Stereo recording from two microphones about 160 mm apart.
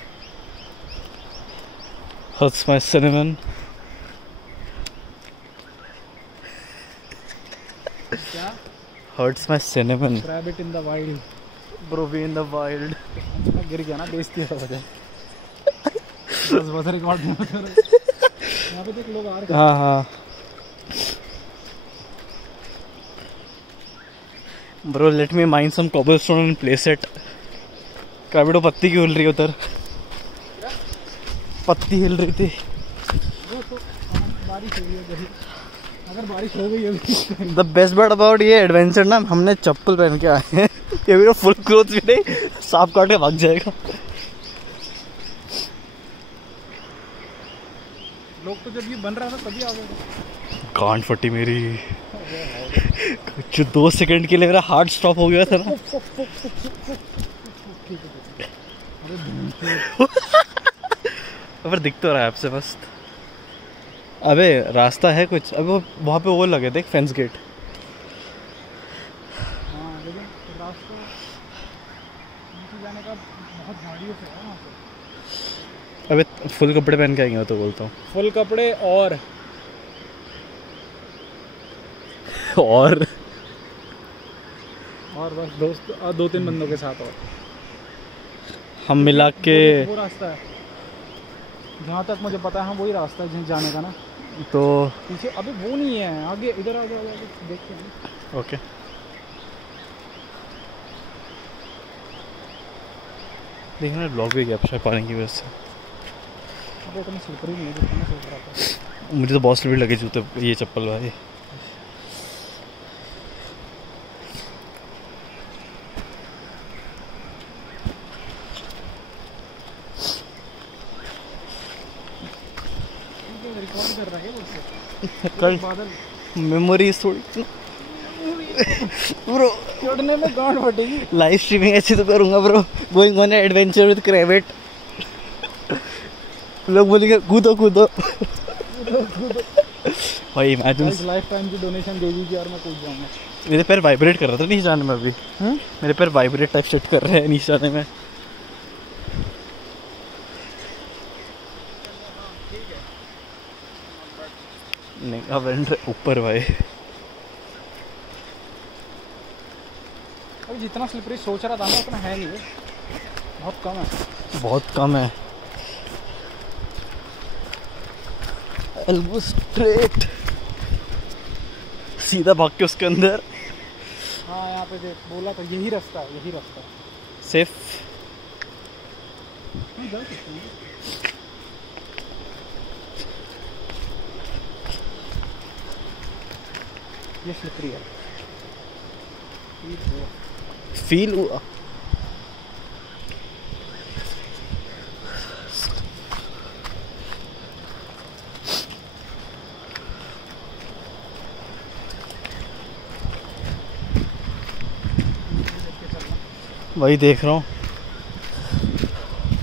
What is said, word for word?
That's my cinnamon. Yeah? Hurts my cinnamon. Rabbit in the wild. Bro, we in the wild. गिर गया ना बेइज्जती हो जाए. बस बस रिकॉर्ड नहीं होता. यहाँ पे देख लोग आ रहे हैं. हाँ हाँ. Bro, let me mine some cobblestone and place it. Rabbit पत्ती क्यों हिल रही है उधर? पत्ती हिल रही थी. वो तो बारिश हो गई है. अगर बारिश हो गई है. The best part about ये एडवेंचर ना, हमने चप्पल पहन के आए हैं. ये भी फुल क्लोथ भी नहीं, सांप काट के भाग जाएगा. लोग तो जब ये बन रहा था तभी आ गए. कान फटी मेरी. जो दो सेकंड के लिए मेरा हार्ट स्टॉप हो गया था ना. पर दिख तो रहा है आपसे मस्त. अबे रास्ता है कुछ. अब वो वहाँ पे वो लगे देख फेंस गेट. हाँ लेकिन रास्ता नीचे जाने का बहुत झाड़ियों से है वहाँ पे. अबे फुल कपड़े पहन के आएंगे तो बोलता हूँ. फुल कपड़े और और और बस दोस्त दो तीन बंदों के साथ. और हम मिला के वो रास्ता है जहाँ तक मुझे पता है. हाँ वही रास्ता है जहाँ जाने का ना. तो पीछे अभी वो नहीं है. आगे इधर आगे आगे देखते हैं. ओके. देखना ब्लॉग भी गया शायद पानी की वजह से. अबे तो मैं स्लिपर ही नहीं देखना सोच रहा था. मुझे तो बहुत स्लिपर लगे जूते ये चप्पल भाई. कल मेमोरीज थोड़ी ब्रो चढ़ने में गांड फटेगी. लाइव स्ट्रीमिंग ऐसी तो करूंगा bro. Going on adventure with क्रैबिट. लोग बोलेंगे कूदो कूदो. भाई इमेजिन लाइफ टाइम की डोनेशन दे दीजिए और मैं कूद जाऊंगा. मेरे पैर वाइब्रेट कर रहा था नीचे जाने में. अभी हुँ? मेरे पैर वाइब्रेट टाइप सेट कर रहे हैं नीचे जाने में. नहीं अब ऊपर भाई. अभी जितना स्लिपरी सोच रहा था ना उतना है नहीं. बहुत कम है. बहुत कम है. एल्बो स्ट्रेट सीधा भाग के उसके अंदर. हाँ यहाँ पे देख बोला था यही रास्ता है. यही रास्ता सेफ. ये स्लिपरी है. फील हुआ. वही देख रहा हूँ.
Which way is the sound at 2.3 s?
45° left (ahead or behind).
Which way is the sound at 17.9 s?
55° left (ahead or behind).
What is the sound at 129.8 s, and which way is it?
Speech, 30° left (ahead or behind).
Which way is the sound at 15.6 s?
20° left (ahead or behind).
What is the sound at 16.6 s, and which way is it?
Speech, 35° left (ahead or behind).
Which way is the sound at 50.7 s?
50° left (ahead or behind).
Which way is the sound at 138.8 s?
50° left (ahead or behind).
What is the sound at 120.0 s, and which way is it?
Sniff, 25° left (ahead or behind).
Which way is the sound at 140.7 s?
35° left (ahead or behind).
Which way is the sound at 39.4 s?
35° right (ahead or behind).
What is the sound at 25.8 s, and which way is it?
Speech, 45° left (ahead or behind).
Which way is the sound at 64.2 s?
55° left (ahead or behind).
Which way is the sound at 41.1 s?
15° left (ahead or behind).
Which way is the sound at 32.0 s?
35° left (ahead or behind).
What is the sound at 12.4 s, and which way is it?
Speech, 5° right (ahead or behind).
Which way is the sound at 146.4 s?
25° left (ahead or behind).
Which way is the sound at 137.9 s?
45° left (ahead or behind).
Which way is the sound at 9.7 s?
40° left (ahead or behind).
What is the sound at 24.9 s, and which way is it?
Speech, centre (ahead or behind).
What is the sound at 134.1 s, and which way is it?
Speech, 15° left (ahead or behind).